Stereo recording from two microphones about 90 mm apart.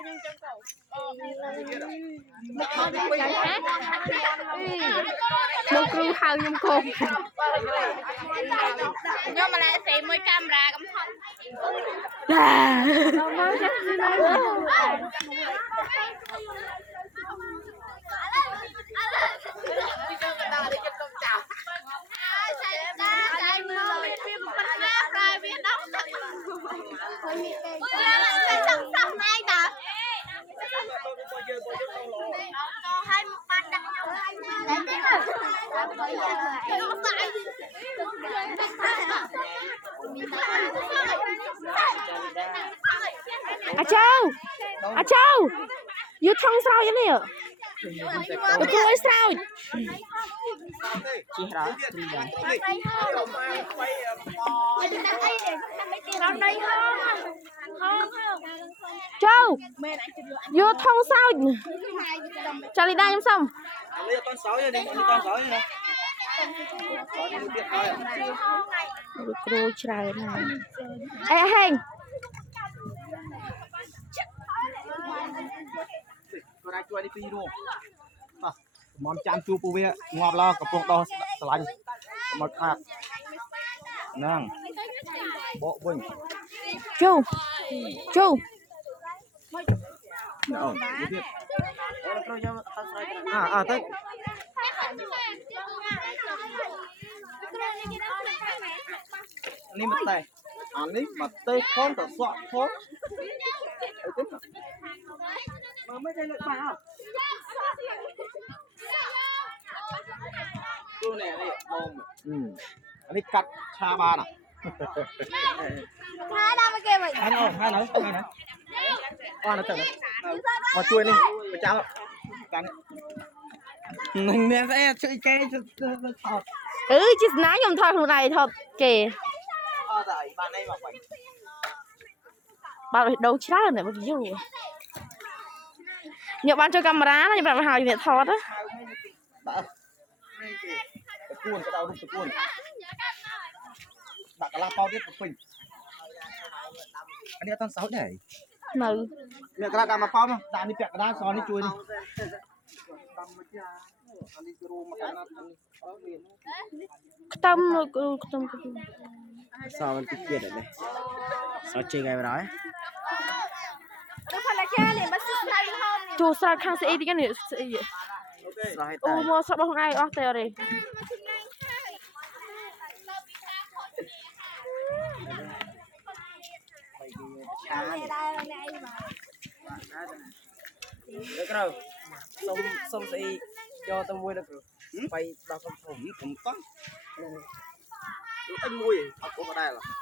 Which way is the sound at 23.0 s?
35° left (ahead or behind).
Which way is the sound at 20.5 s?
40° left (ahead or behind).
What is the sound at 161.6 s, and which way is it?
Speech, 60° right (ahead or behind).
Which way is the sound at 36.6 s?
25° left (ahead or behind).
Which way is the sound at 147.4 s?
50° right (ahead or behind).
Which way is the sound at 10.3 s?
70° right (ahead or behind).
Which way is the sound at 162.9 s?
15° left (ahead or behind).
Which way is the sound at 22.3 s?
40° left (ahead or behind).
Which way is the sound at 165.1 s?
25° left (ahead or behind).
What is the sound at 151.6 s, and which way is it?
Speech, 35° left (ahead or behind).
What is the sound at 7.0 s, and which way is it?
Speech, 10° right (ahead or behind).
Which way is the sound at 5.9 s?
5° left (ahead or behind).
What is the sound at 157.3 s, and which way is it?
A woman's voice, 5° right (ahead or behind).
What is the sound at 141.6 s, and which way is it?
A woman's voice, 5° left (ahead or behind).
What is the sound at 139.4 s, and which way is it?
Speech, 90° right.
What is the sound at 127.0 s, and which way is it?
A woman's voice, centre (ahead or behind).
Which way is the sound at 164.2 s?
50° left (ahead or behind).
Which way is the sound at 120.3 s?
20° right (ahead or behind).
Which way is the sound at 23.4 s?
35° left (ahead or behind).